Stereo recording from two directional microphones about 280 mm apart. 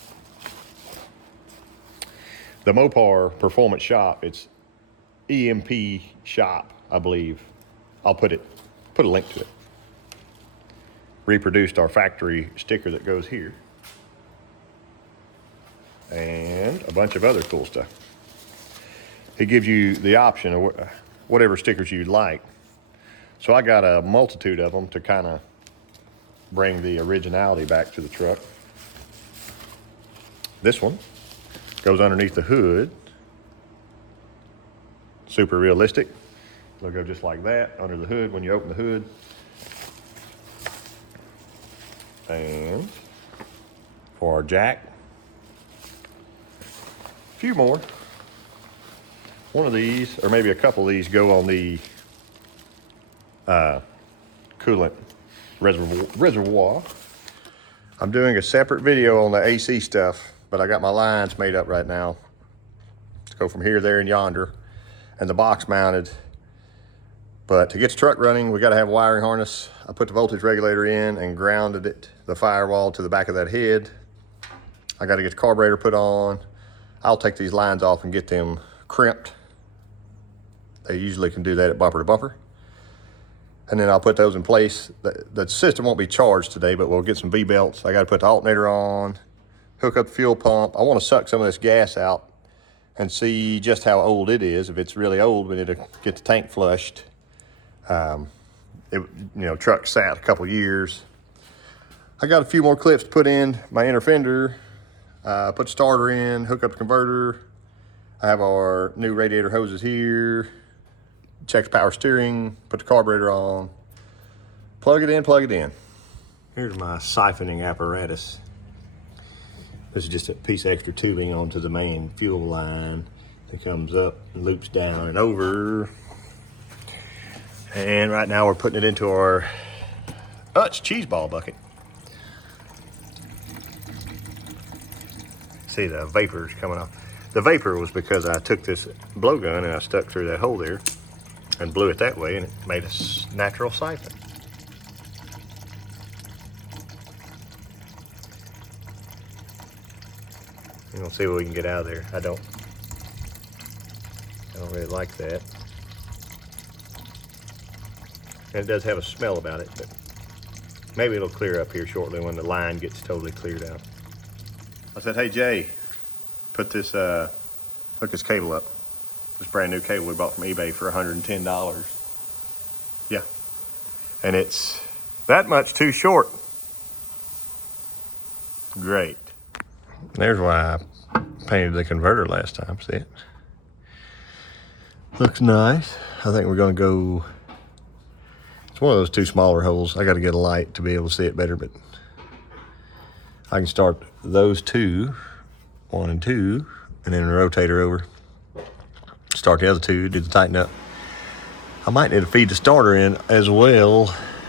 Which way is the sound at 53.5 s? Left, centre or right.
Right.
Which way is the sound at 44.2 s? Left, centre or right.
Right.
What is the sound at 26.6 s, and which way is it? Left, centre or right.
Speech, right.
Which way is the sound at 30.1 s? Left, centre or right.
Right.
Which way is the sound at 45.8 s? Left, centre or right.
Right.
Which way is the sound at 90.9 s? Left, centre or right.
Centre.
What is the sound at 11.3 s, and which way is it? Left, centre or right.
Speech, right.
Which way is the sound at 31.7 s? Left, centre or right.
Right.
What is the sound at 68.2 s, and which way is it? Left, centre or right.
Speech, right.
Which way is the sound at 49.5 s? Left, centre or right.
Right.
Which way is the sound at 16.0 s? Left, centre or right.
Right.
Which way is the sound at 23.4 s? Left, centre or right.
Right.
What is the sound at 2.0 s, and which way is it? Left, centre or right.
Speech, right.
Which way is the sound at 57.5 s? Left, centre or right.
Centre.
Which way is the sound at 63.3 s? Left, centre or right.
Centre.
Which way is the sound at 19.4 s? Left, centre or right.
Right.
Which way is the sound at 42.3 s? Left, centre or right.
Right.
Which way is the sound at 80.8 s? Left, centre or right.
Centre.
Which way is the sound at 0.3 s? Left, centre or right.
Right.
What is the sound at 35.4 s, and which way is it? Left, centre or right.
A man's voice, right.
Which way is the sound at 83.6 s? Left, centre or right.
Centre.